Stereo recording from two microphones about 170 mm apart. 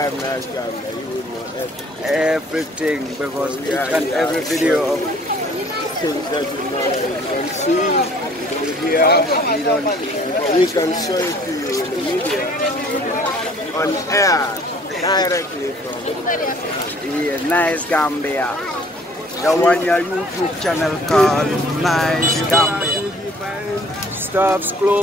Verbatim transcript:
Nice guy, man. You would know everything. everything because each yeah, and yeah, every video of things that you know that you can see, you don't hear, you don't, but we can show it to you in the media, on air, directly from yeah, Nice Gambia. The one your YouTube channel called Nice Gambia. Stops close.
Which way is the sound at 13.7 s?
15° left (ahead or behind).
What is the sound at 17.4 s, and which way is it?
Speech, 10° left (ahead or behind).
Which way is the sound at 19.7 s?
5° left (ahead or behind).